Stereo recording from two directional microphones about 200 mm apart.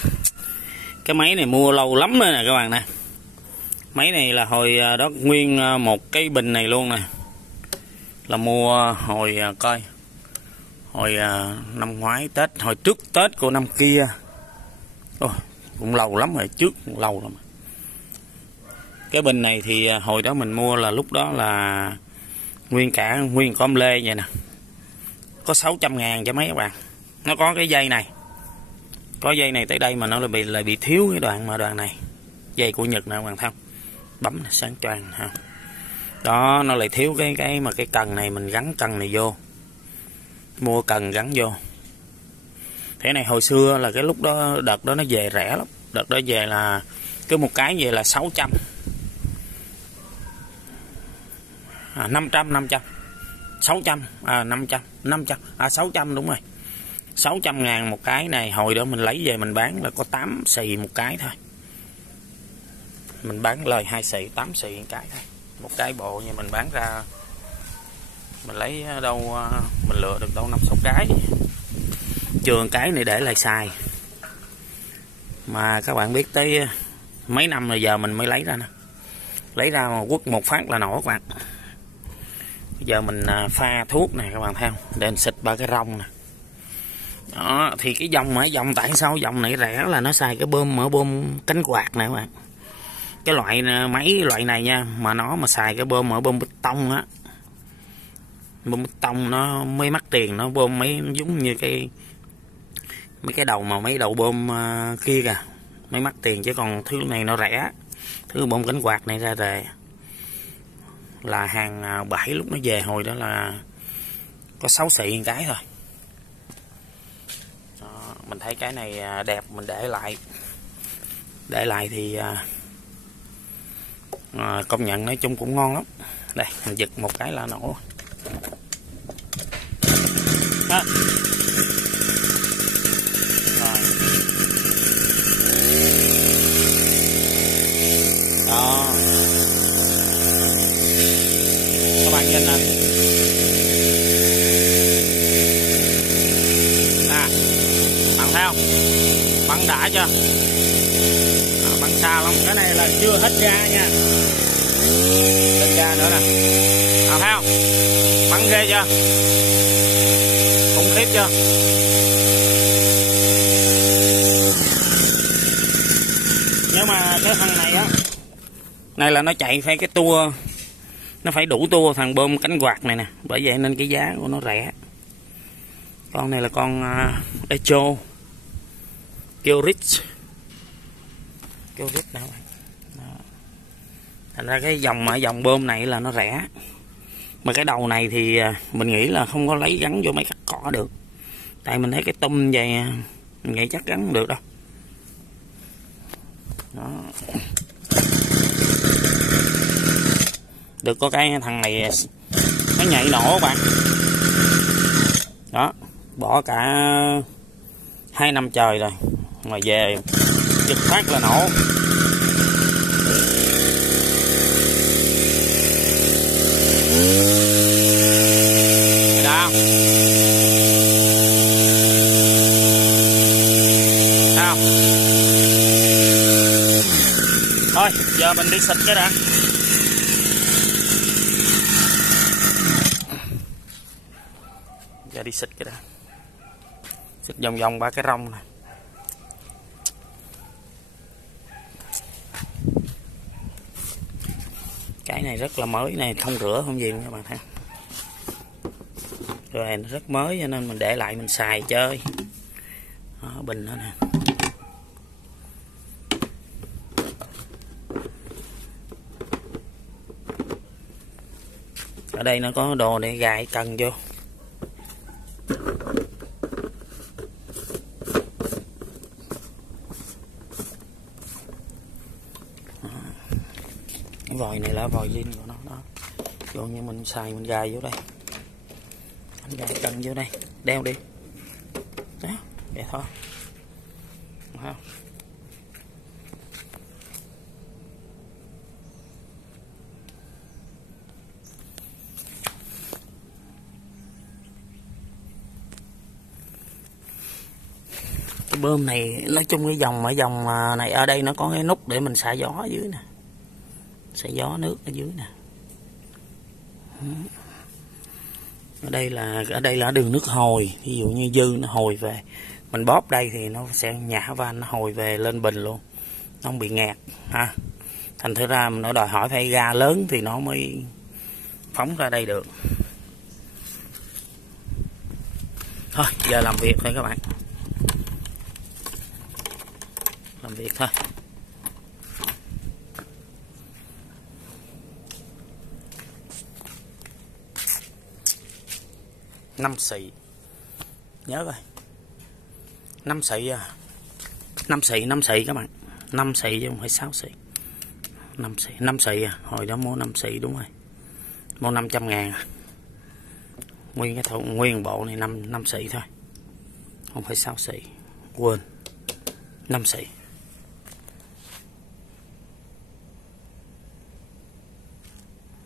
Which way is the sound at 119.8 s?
Centre (ahead or behind).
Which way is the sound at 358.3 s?
15° left (ahead or behind).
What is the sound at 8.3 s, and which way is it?
Speech, centre (ahead or behind).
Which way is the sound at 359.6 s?
5° left (ahead or behind).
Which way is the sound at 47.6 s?
Centre (ahead or behind).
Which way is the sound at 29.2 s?
5° right (ahead or behind).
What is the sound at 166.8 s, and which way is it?
Vehicle, 10° right (ahead or behind).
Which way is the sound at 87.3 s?
Centre (ahead or behind).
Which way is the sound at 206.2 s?
15° left (ahead or behind).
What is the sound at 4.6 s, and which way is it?
A man's voice, 10° left (ahead or behind).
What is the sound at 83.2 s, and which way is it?
Speech, 35° left (ahead or behind).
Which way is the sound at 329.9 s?
5° right (ahead or behind).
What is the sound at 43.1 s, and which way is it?
A man's voice, 15° left (ahead or behind).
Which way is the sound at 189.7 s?
20° right (ahead or behind).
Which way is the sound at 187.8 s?
10° right (ahead or behind).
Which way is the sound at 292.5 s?
Centre (ahead or behind).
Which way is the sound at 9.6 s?
5° left (ahead or behind).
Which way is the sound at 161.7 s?
30° right (ahead or behind).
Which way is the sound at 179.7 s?
Centre (ahead or behind).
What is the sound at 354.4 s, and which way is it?
A man's voice, 5° left (ahead or behind).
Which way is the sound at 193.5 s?
10° right (ahead or behind).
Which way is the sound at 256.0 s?
10° right (ahead or behind).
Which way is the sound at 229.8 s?
Centre (ahead or behind).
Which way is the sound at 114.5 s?
15° right (ahead or behind).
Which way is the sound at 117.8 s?
15° left (ahead or behind).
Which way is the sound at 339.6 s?
Centre (ahead or behind).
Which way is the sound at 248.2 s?
15° right (ahead or behind).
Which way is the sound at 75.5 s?
15° right (ahead or behind).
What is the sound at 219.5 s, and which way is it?
Mains hum, 40° right (ahead or behind).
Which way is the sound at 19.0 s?
30° right (ahead or behind).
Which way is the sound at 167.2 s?
20° right (ahead or behind).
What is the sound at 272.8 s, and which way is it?
Dog, 15° right (ahead or behind).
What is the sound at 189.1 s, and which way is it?
Speech, 5° left (ahead or behind).